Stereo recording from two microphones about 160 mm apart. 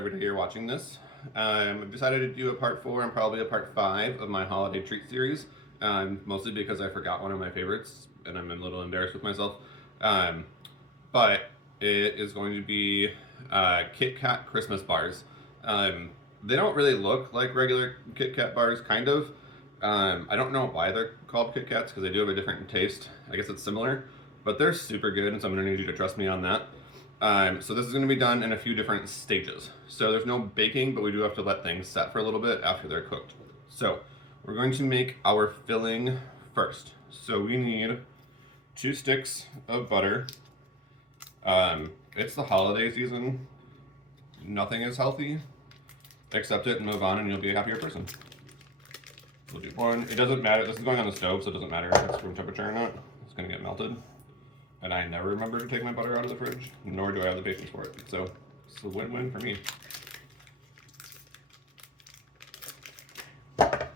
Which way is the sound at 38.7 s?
30° right (ahead or behind).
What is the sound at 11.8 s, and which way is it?
Speech, 30° right (ahead or behind).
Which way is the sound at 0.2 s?
30° right (ahead or behind).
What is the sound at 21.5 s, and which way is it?
Speech, 30° right (ahead or behind).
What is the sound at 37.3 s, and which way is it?
Speech, 30° right (ahead or behind).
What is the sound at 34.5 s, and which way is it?
Speech, 30° right (ahead or behind).